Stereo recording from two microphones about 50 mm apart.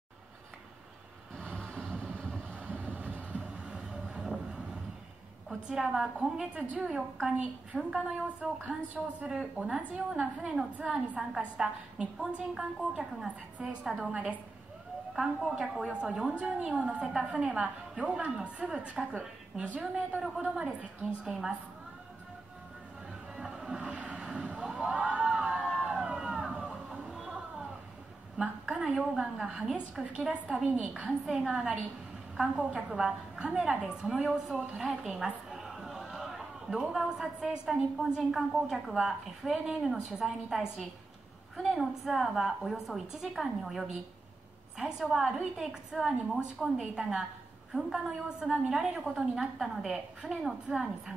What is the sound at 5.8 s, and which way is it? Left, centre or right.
A woman's voice, centre.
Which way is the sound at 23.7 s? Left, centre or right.
Right.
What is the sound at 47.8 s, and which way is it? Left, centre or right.
A woman's voice, centre.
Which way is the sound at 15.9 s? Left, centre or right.
Right.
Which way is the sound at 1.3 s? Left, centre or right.
Centre.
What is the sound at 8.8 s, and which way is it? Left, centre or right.
A woman's voice, right.